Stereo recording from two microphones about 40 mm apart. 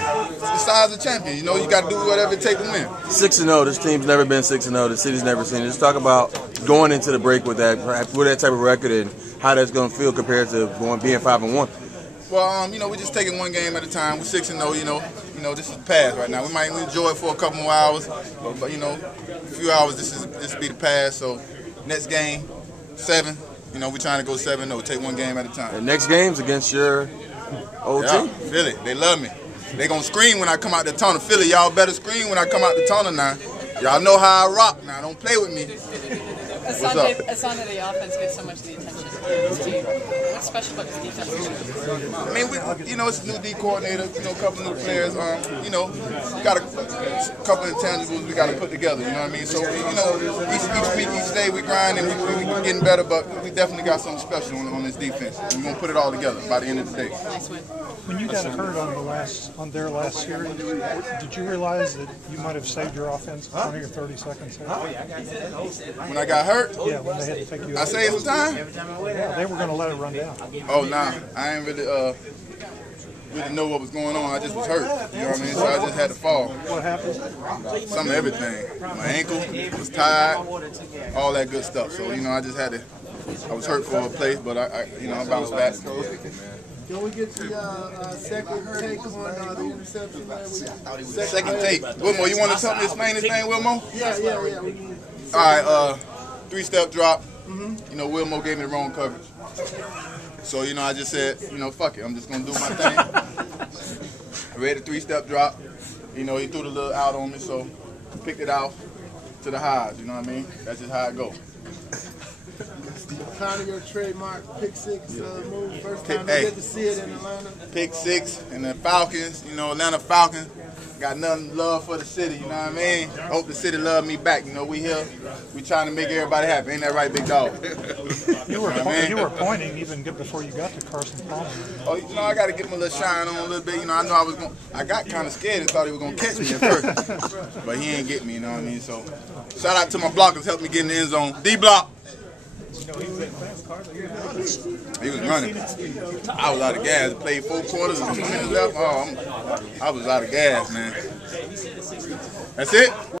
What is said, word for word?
the size of champion. You know, you got to do whatever it takes to win. Six and zero. This team's never been six and zero. The city's never seen it. Let's talk about going into the break with that, with that type of record, and how that's going to feel compared to going being five and one. Well, um, you know, we're just taking one game at a time. We're six and zero. You know, you know, this is past right now. We might enjoy it for a couple more hours, but, but you know, a few hours. This is this will be the past. So next game, seven. You know, we're trying to go seven zero. Take one game at a time. The next game's against your old yeah, team. Philly. They love me. They gonna scream when I come out the tunnel. Philly, y'all better scream when I come out the tunnel now. Y'all know how I rock now. Don't play with me. A Sunday, a Sunday the offense gets so much of the attention. What's special about this defense? I mean, we, you know, it's a new D coordinator. You know, a couple new players. Um, you know, we got a couple of intangibles we got to put together. You know what I mean? So, we, you know, each, each week, each day we grind and we, we getting better. But we definitely got something special on, on this defense. We're gonna put it all together by the end of the day. Nice win. When you got hurt on the last on their last series, did you realize that you might have saved your offense twenty or thirty seconds? When I got hurt? Yeah, when they had to take you out. I saved some time? Yeah, they were going to let it run down. Oh, nah. I ain't really uh, really know what was going on. I just was hurt. You know what I mean? So I just had to fall. What happened? Some of everything. My ankle was tied, all that good stuff. So, you know, I just had to, I was hurt for a place, but I, I you know, I bounced back. Can we get the uh, uh, second take on uh, the interception? Second, second take. Wilmo, you want to tell me explain this thing, Wilmo? Yeah, yeah, yeah. All right, uh, three-step drop. Mm-hmm. You know, Wilmo gave me the wrong coverage. So, you know, I just said, you know, fuck it. I'm just going to do my thing. I read the three-step drop. You know, he threw the little out on me, so I picked it out to the highs. You know what I mean? That's just how it goes. Kind of your trademark pick six uh, move. First time hey, we get to see it in Atlanta. Pick six and the Falcons, you know, Atlanta Falcons got nothing love for the city, you know what I mean? Hope the city love me back. You know, we here, we trying to make everybody happy. Ain't that right, big dog? You were, you know I mean? You were pointing even good before you got to Carson Palmer. Oh, you know, I got to get my little shine on a little bit. You know, I know I was going. I got kind of scared and thought he was gonna catch me at first, but he ain't get me. You know what I mean? So, shout out to my blockers, helped me get in the end zone. D block. He was running. I was out of gas. Played four quarters and two minutes left. Oh, I'm, I was out of gas, man. That's it.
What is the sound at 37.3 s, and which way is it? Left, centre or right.
Speech, left.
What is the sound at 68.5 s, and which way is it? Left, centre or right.
Speech, right.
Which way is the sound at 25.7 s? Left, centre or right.
Right.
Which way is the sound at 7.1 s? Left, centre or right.
Right.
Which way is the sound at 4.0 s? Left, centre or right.
Right.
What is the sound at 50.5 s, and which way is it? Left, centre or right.
A man's voice, centre.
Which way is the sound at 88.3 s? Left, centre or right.
Centre.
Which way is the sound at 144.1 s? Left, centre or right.
Centre.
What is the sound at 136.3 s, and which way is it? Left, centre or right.
Speech, left.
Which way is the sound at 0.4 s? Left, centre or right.
Centre.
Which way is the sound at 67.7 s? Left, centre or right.
Centre.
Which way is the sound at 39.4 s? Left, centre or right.
Left.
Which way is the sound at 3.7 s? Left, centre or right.
Centre.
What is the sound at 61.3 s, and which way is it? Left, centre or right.
Speech, left.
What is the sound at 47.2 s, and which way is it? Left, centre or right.
A man's voice, centre.